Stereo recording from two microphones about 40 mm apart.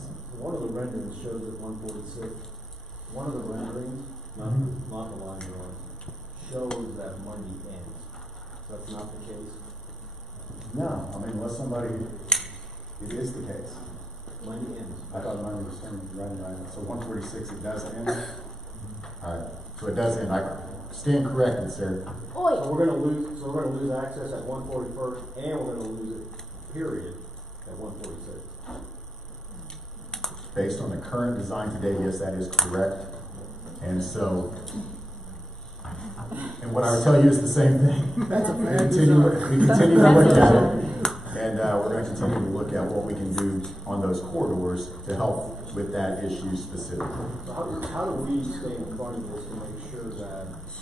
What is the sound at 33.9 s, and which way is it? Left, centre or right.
Speech, centre.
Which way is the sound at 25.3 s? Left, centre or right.
Centre.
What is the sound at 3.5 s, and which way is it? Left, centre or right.
A man's voice, centre.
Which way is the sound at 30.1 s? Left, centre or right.
Centre.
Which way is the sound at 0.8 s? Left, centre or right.
Centre.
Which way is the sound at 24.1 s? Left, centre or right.
Right.